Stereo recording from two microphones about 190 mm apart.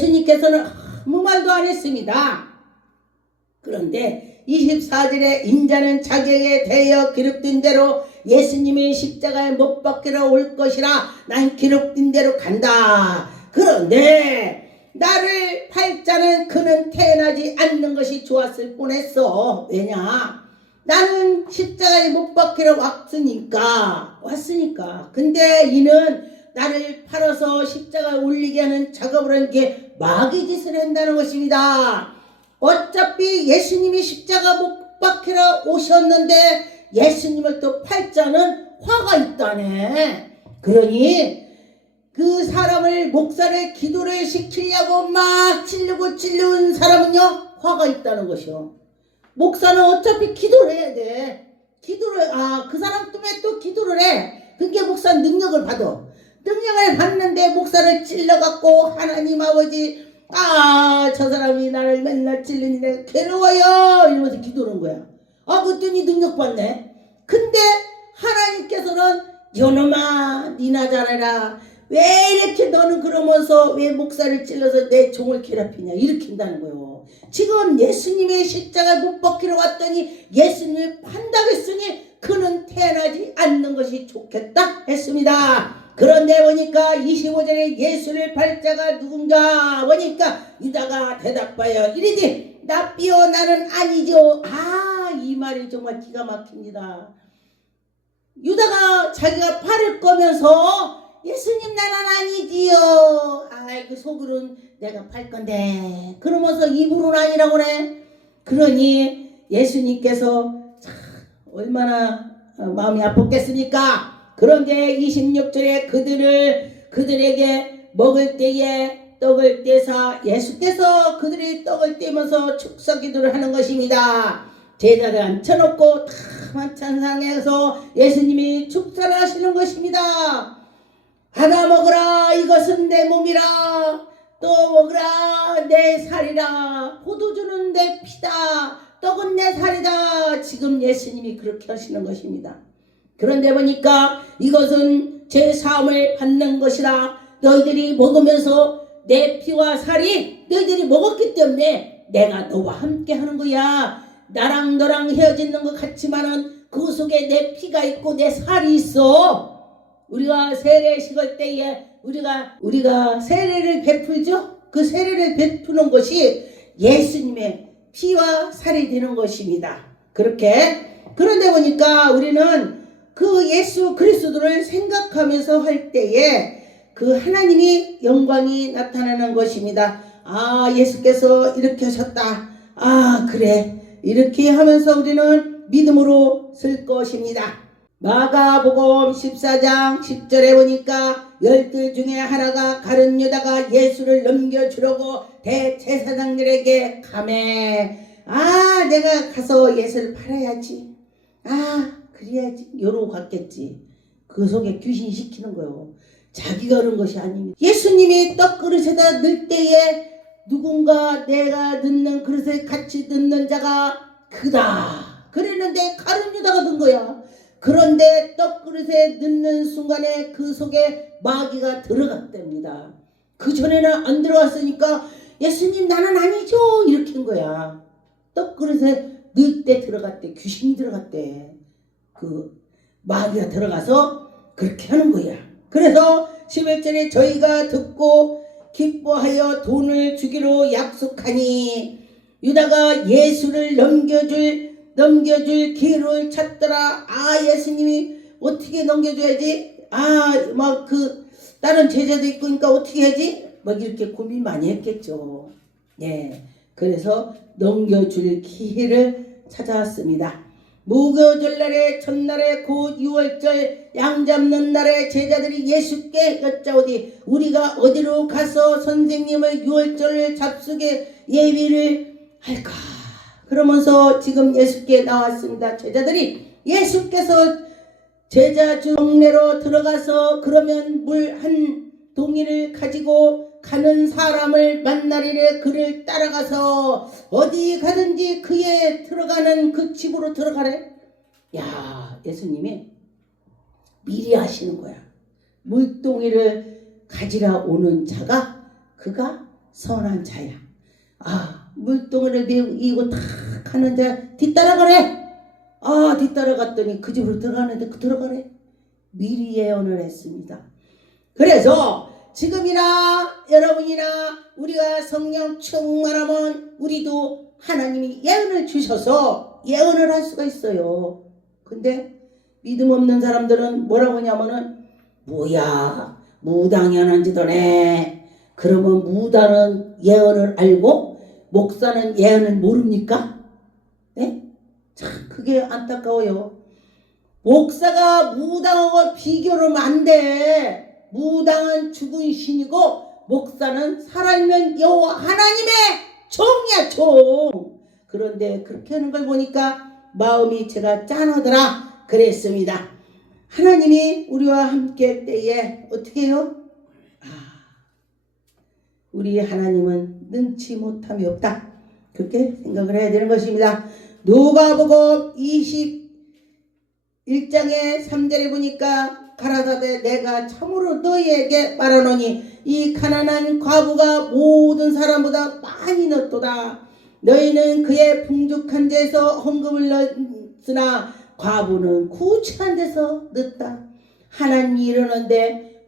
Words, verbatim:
예수님께서는 아무 말도 안 했습니다. 그런데 이십사 절에 인자는 자기에게 대여 기록된 대로 예수님이 십자가에 못 박히러 올 것이라 난 기록된 대로 간다. 그런데 나를 팔자는 그는 태어나지 않는 것이 좋았을 뻔했어. 왜냐? 나는 십자가에 못 박히러 왔으니까 왔으니까 근데 이는 나를 팔아서 십자가에 올리게 하는 작업을 한 게 마귀 짓을 한다는 것입니다. 어차피 예수님이 십자가 못 박히러 오셨는데 예수님을 또 팔자는 화가 있다네. 그러니 그 사람을 목사를 기도를 시키려고 막 찔르고 찔르는 사람은요 화가 있다는 것이요. 목사는 어차피 기도를 해야 돼. 기도를 아 그 사람 때문에 또 기도를 해. 그게 목사는 능력을 받아. 능력을 받는데 목사를 찔러갖고 하나님 아버지 아 저 사람이 나를 맨날 찔르니 내가 괴로워요 이러면서 기도하는 거야. 아 그랬더니 능력 받네. 근데 하나님께서는 요놈아 니나 잘해라. 왜 이렇게 너는 그러면서 왜 목사를 찔러서 내 종을 괴롭히냐 일으킨다는 거예요. 지금 예수님의 십자가에 못 박히러 왔더니 예수님을 판다고 했으니 그는 태어나지 않는 것이 좋겠다 했습니다. 그런데 보니까 이십오 절에 예수를 팔자가 누군가 보니까 유다가 대답하여 이르되 납비요 나는 아니죠. 아 이 말이 정말 기가 막힙니다. 유다가 자기가 팔을 거면서 예수님 나는 아니지요. 아이고 속으로는 내가 팔 건데 그러면서 입으로는 아니라고 그래. 그러니 예수님께서 참 얼마나 마음이 아팠겠습니까. 그런데 이십육 절에 그들을 그들에게 먹을 때에 떡을 떼사 예수께서 그들이 떡을 떼면서 축사기도를 하는 것입니다. 제자들 앉혀놓고 다 찬상해서 예수님이 축사를 하시는 것입니다. 받아 먹으라 이것은 내 몸이라 또 먹으라 내 살이라 포도주는 내 피다 떡은 내 살이다. 지금 예수님이 그렇게 하시는 것입니다. 그런데 보니까 이것은 제 사함을 받는 것이라 너희들이 먹으면서 내 피와 살이 너희들이 먹었기 때문에 내가 너와 함께 하는 거야. 나랑 너랑 헤어지는 것 같지만은 그 속에 내 피가 있고 내 살이 있어. 우리가 세례식을 때에 우리가 우리가 세례를 베풀죠. 그 세례를 베푸는 것이 예수님의 피와 살이 되는 것입니다. 그렇게 그런데 보니까 우리는 그 예수 그리스도를 생각하면서 할 때에 그 하나님이 영광이 나타나는 것입니다. 아 예수께서 이렇게 하셨다. 아 그래 이렇게 하면서 우리는 믿음으로 쓸 것입니다. 마가복음 십사 장 십 절에 보니까 열둘 중에 하나가 가룟 유다가 예수를 넘겨주려고 대제사장들에게 가매 아 내가 가서 예수를 팔아야지. 아 그래야지 이러고 갔겠지. 그 속에 귀신이 시키는 거요. 자기가 하는 것이 아닙니다. 예수님이 떡그릇에다 넣을 때에 누군가 내가 넣는 그릇에 같이 넣는 자가 크다 그랬는데 가룟 유다가 넣은 거야. 그런데 떡그릇에 넣는 순간에 그 속에 마귀가 들어갔답니다. 그 전에는 안 들어갔으니까 예수님 나는 아니죠 이렇게 한 거야. 떡그릇에 넣을 때 들어갔대. 귀신이 들어갔대. 그 마귀가 들어가서 그렇게 하는 거야. 그래서 십일 절에 저희가 듣고 기뻐하여 돈을 주기로 약속하니 유다가 예수를 넘겨줄 넘겨줄 기회를 찾더라. 아 예수님이 어떻게 넘겨줘야지? 아 막 그 다른 제자도 있고 그러니까 어떻게 해야지? 막 이렇게 고민 많이 했겠죠. 예. 그래서 넘겨줄 기회를 찾아왔습니다. 무교절날에 첫날에 곧 유월절 양 잡는 날에 제자들이 예수께 여짜오되 우리가 어디로 가서 선생님을 유월절을 잡수게 예비를 할까? 그러면서 지금 예수께 나왔습니다. 제자들이 예수께서 제자 중내로 들어가서 그러면 물 한 동이를 가지고 가는 사람을 만나리래. 그를 따라가서 어디 가든지 그에 들어가는 그 집으로 들어가래. 야 예수님이 미리 하시는 거야. 물동이를 가지러 오는 자가 그가 선한 자야. 아 물동이를 메고 탁 하는 자 뒤따라가래. 아 뒤따라갔더니 그 집으로 들어가는데 그 들어가래. 미리 예언을 했습니다. 그래서 지금이나 여러분이나 우리가 성령 충만하면 우리도 하나님이 예언을 주셔서 예언을 할 수가 있어요. 근데 믿음 없는 사람들은 뭐라고 하냐면은 뭐야 무당이 하는 짓도네. 그러면 무당은 예언을 알고 목사는 예언을 모릅니까? 네? 참 그게 안타까워요. 목사가 무당하고 비교를 하면 안 돼. 무당은 죽은 신이고 목사는 살아있는 여호와 하나님의 종이야 종. 그런데 그렇게 하는 걸 보니까 마음이 제가 짠하더라 그랬습니다. 하나님이 우리와 함께 때에 어떻게 해요? 아, 우리 하나님은 능치 못함이 없다 그렇게 생각을 해야 되는 것입니다. 누가복음 이십일 장에 삼 절에 보니까 가라사대 내가 참으로 너희에게 말하노니 이 가난한 과부가 모든 사람보다 많이 넣었도다. 너희는 그의 풍족한 데서 헌금을 넣었으나 과부는 구체한 데서 넣었다. 하나님이 이러는데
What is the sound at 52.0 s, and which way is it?
Speech, 35° right (ahead or behind).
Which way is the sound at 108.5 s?
35° right (ahead or behind).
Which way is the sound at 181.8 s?
35° right (ahead or behind).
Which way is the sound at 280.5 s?
35° right (ahead or behind).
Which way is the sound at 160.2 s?
35° right (ahead or behind).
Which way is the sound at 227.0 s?
35° right (ahead or behind).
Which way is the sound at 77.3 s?
35° right (ahead or behind).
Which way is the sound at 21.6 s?
35° right (ahead or behind).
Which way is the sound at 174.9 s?
35° right (ahead or behind).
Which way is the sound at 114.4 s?
35° right (ahead or behind).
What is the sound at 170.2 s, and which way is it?
Speech, 35° right (ahead or behind).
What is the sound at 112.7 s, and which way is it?
Speech, 35° right (ahead or behind).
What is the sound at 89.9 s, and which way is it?
Speech, 35° right (ahead or behind).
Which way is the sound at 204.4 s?
35° right (ahead or behind).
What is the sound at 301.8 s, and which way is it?
Speech, 35° right (ahead or behind).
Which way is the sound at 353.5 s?
35° right (ahead or behind).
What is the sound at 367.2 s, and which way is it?
Speech, 35° right (ahead or behind).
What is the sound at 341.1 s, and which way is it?
Speech, 35° right (ahead or behind).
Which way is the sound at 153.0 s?
35° right (ahead or behind).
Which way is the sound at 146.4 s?
35° right (ahead or behind).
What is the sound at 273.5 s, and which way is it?
Speech, 35° right (ahead or behind).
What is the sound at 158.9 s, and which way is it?
Speech, 35° right (ahead or behind).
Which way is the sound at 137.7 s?
35° right (ahead or behind).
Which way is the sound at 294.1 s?
35° right (ahead or behind).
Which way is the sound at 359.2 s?
35° right (ahead or behind).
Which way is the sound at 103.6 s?
35° right (ahead or behind).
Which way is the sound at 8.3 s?
35° right (ahead or behind).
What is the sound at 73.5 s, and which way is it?
Speech, 35° right (ahead or behind).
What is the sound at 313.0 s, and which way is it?
Speech, 35° right (ahead or behind).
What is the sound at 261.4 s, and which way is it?
Speech, 35° right (ahead or behind).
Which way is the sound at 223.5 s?
35° right (ahead or behind).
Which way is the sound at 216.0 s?
35° right (ahead or behind).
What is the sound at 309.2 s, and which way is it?
Speech, 35° right (ahead or behind).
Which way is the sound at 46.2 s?
35° right (ahead or behind).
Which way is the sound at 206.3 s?
35° right (ahead or behind).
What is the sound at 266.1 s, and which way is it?
Speech, 35° right (ahead or behind).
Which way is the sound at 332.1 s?
35° right (ahead or behind).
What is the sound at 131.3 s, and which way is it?
Speech, 35° right (ahead or behind).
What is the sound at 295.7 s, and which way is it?
Speech, 35° right (ahead or behind).